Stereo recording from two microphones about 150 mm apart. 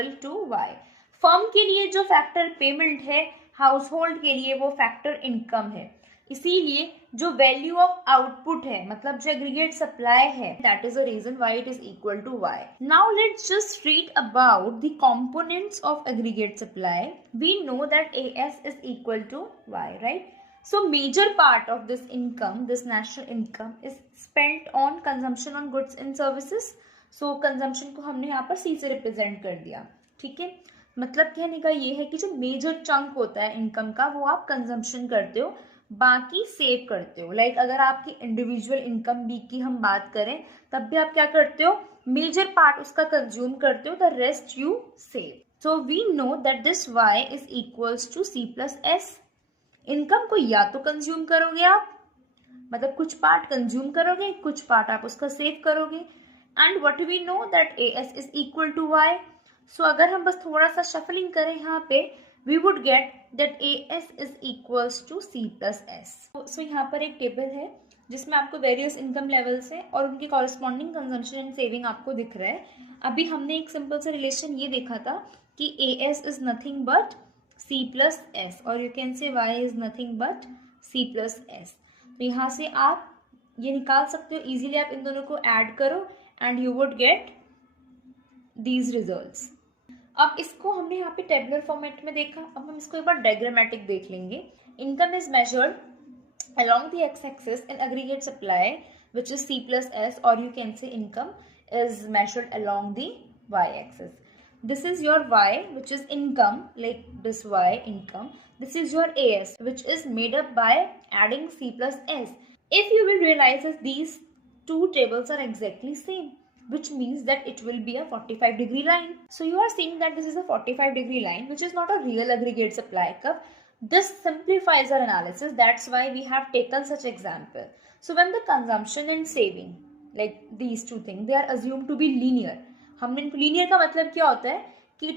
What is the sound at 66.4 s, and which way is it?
A woman's voice, 35° right (ahead or behind).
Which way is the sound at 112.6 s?
35° right (ahead or behind).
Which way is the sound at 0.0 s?
20° right (ahead or behind).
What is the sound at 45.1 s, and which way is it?
A woman's voice, 25° right (ahead or behind).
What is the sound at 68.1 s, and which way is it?
A woman's voice, 40° right (ahead or behind).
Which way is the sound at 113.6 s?
40° right (ahead or behind).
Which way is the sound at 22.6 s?
25° right (ahead or behind).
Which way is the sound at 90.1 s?
35° right (ahead or behind).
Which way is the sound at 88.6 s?
40° right (ahead or behind).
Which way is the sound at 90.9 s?
35° right (ahead or behind).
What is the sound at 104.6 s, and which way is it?
A woman's voice, 35° right (ahead or behind).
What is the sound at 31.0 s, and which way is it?
A woman's voice, 25° right (ahead or behind).